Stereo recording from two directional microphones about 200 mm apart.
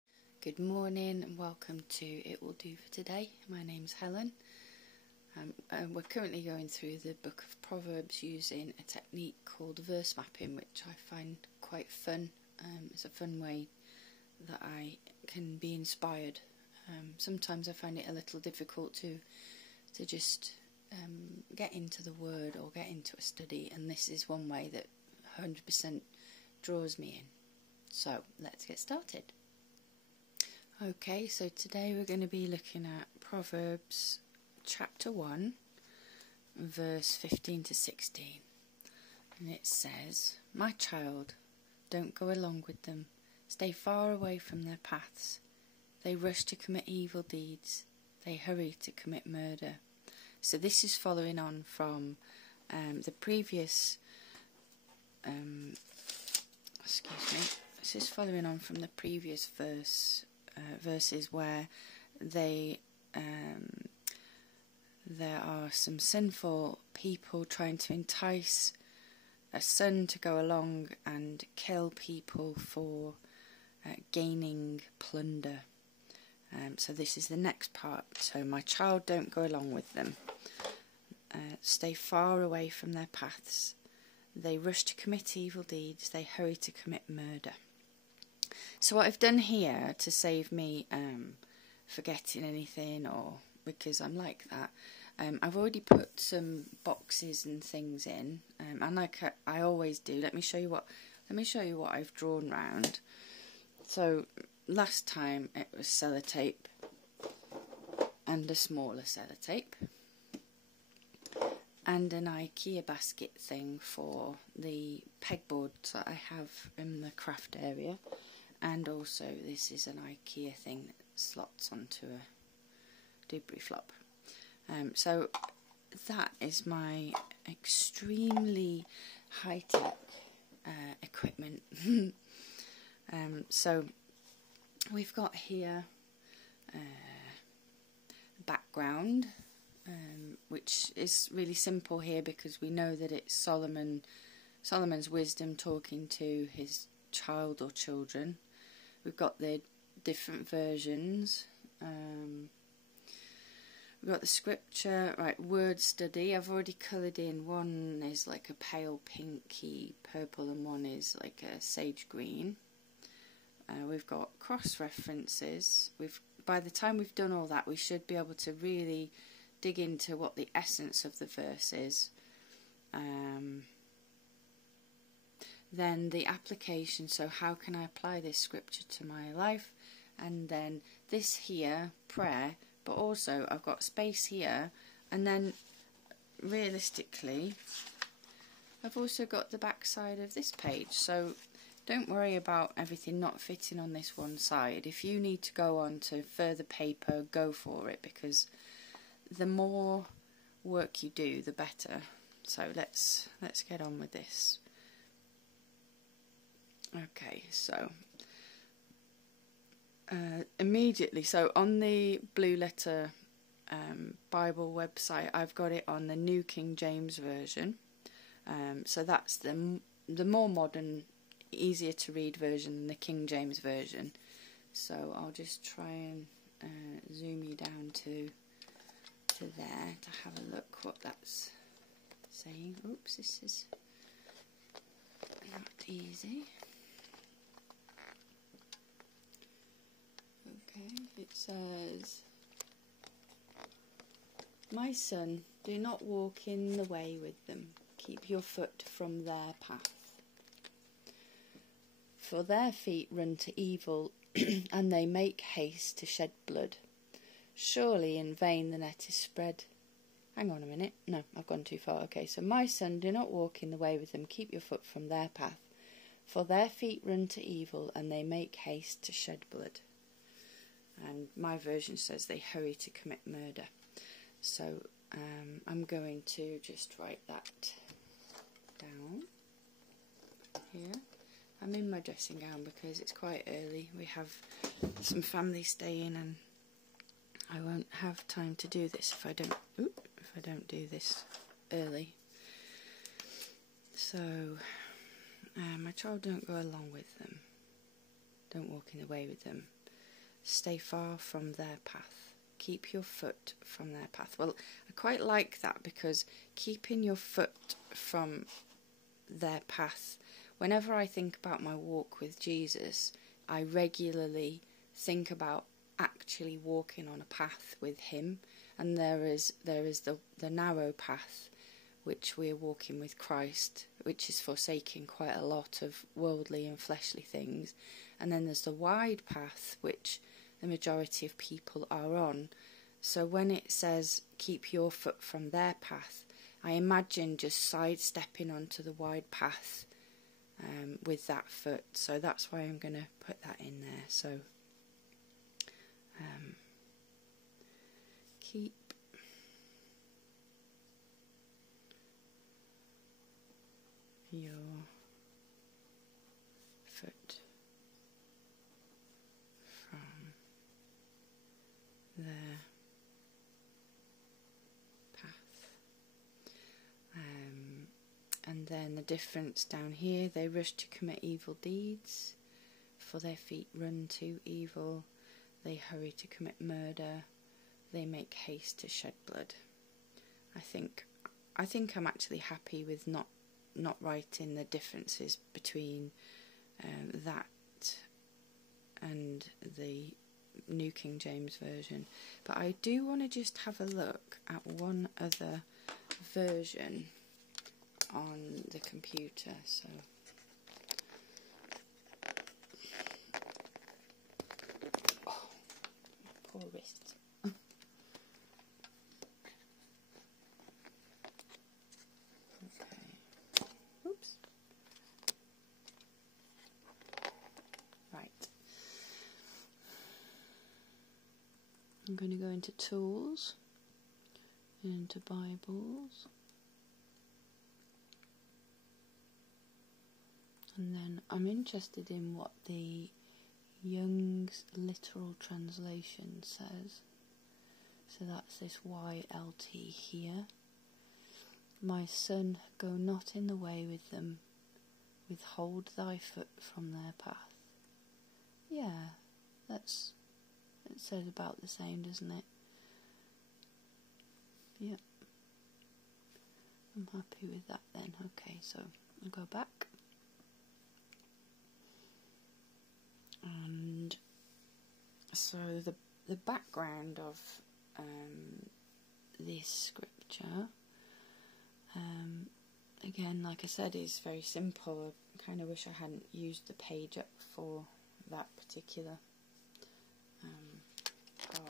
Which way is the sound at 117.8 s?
30° left (ahead or behind).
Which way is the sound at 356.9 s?
55° left (ahead or behind).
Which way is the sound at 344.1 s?
50° left (ahead or behind).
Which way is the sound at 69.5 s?
55° left (ahead or behind).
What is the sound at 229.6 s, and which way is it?
Speech, 55° left (ahead or behind).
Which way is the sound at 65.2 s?
60° left (ahead or behind).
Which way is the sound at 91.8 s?
55° left (ahead or behind).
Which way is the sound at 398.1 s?
50° left (ahead or behind).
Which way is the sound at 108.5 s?
50° left (ahead or behind).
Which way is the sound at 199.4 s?
55° left (ahead or behind).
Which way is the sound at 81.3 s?
60° left (ahead or behind).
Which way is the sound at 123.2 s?
60° left (ahead or behind).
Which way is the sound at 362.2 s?
55° left (ahead or behind).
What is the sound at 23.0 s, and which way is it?
Speech, 45° left (ahead or behind).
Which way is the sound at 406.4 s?
35° left (ahead or behind).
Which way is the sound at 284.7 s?
35° left (ahead or behind).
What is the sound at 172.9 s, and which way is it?
Speech, 55° left (ahead or behind).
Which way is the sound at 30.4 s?
50° left (ahead or behind).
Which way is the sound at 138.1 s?
55° left (ahead or behind).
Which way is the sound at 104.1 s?
55° left (ahead or behind).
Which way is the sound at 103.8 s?
30° left (ahead or behind).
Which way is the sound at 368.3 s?
50° left (ahead or behind).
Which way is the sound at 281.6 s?
55° left (ahead or behind).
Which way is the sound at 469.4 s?
20° left (ahead or behind).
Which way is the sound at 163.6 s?
60° left (ahead or behind).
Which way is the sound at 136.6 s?
60° left (ahead or behind).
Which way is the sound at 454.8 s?
25° left (ahead or behind).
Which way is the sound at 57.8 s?
55° left (ahead or behind).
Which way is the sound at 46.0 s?
55° left (ahead or behind).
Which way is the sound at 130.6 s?
55° left (ahead or behind).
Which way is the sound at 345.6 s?
55° left (ahead or behind).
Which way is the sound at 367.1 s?
55° left (ahead or behind).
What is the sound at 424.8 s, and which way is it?
Speech, 25° left (ahead or behind).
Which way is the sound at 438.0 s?
20° left (ahead or behind).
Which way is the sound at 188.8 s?
50° left (ahead or behind).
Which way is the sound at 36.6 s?
55° left (ahead or behind).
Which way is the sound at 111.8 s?
55° left (ahead or behind).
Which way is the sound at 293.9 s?
55° left (ahead or behind).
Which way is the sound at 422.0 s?
25° left (ahead or behind).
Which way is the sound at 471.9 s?
25° left (ahead or behind).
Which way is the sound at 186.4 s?
60° left (ahead or behind).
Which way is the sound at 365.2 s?
60° left (ahead or behind).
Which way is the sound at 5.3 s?
50° left (ahead or behind).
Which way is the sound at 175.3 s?
55° left (ahead or behind).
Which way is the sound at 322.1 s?
50° left (ahead or behind).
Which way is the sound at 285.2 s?
60° left (ahead or behind).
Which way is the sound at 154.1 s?
55° left (ahead or behind).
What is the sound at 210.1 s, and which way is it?
Speech, 55° left (ahead or behind).